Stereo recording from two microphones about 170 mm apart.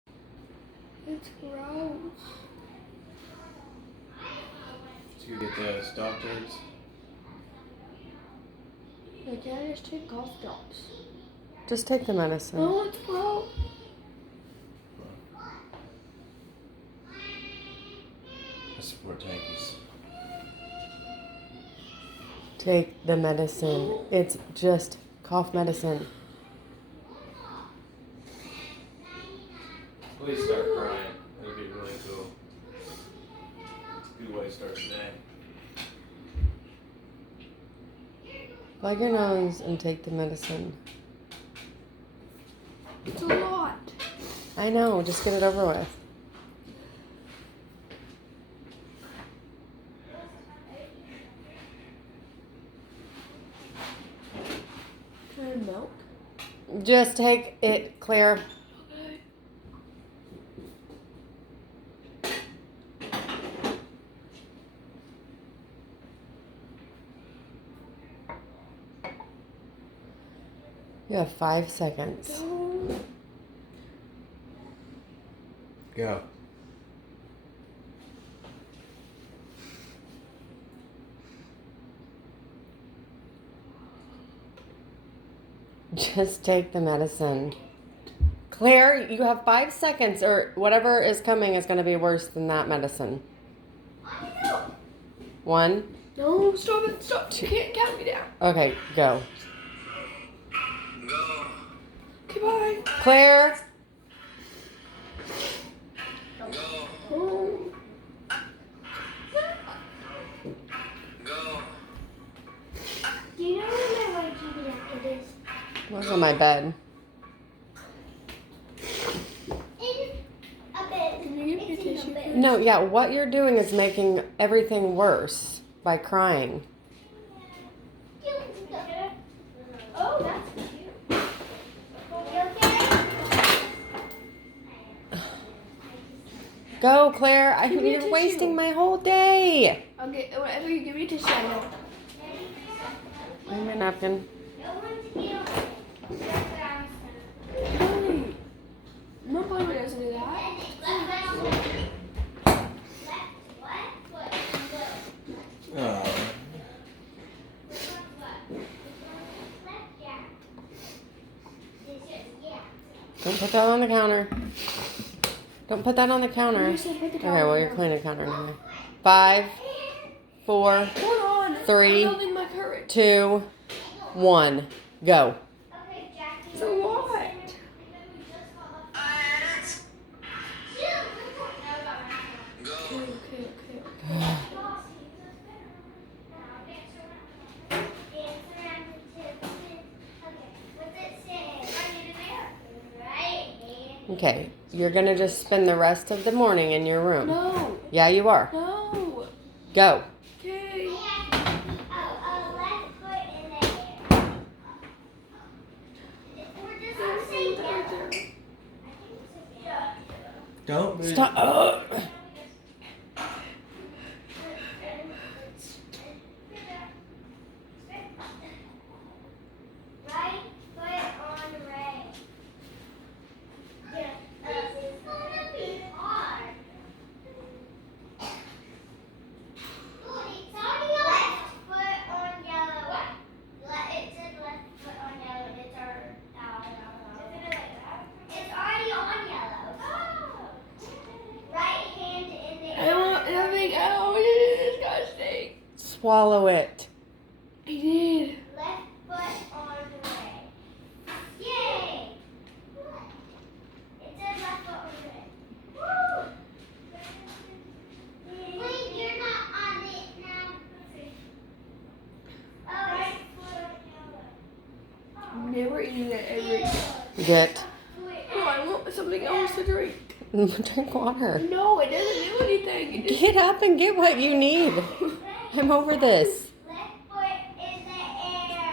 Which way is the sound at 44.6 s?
20° right (ahead or behind).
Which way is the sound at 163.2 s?
25° right (ahead or behind).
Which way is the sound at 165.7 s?
30° right (ahead or behind).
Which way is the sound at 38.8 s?
20° right (ahead or behind).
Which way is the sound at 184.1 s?
30° right (ahead or behind).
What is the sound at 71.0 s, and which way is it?
A woman's voice, 25° right (ahead or behind).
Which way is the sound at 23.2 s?
20° right (ahead or behind).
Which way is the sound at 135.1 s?
30° right (ahead or behind).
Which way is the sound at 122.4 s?
25° right (ahead or behind).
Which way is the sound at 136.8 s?
25° right (ahead or behind).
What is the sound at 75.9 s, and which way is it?
Speech, 10° right (ahead or behind).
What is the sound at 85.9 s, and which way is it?
A woman's voice, 25° right (ahead or behind).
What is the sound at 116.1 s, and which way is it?
A woman's voice, 25° right (ahead or behind).